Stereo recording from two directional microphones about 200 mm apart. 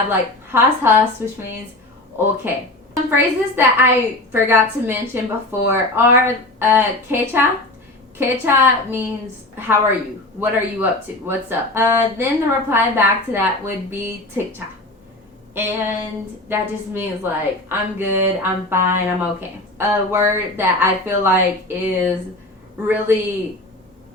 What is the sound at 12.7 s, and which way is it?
A woman's voice, 10° right (ahead or behind).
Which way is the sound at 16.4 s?
10° right (ahead or behind).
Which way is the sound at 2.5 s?
10° right (ahead or behind).